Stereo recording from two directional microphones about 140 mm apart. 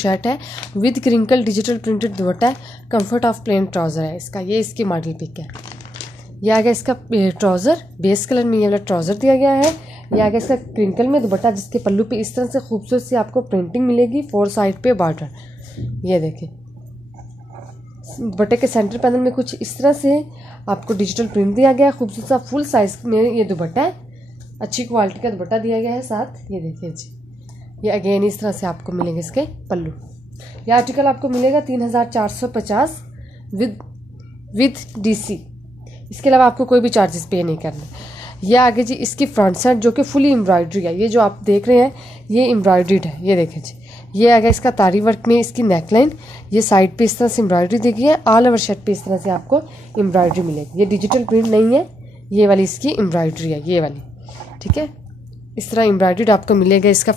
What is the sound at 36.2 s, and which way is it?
A woman's voice, 10° right (ahead or behind).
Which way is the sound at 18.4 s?
5° left (ahead or behind).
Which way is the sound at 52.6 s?
20° left (ahead or behind).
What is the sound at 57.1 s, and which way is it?
Speech, 90° left.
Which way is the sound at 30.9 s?
35° right (ahead or behind).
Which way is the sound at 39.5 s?
5° left (ahead or behind).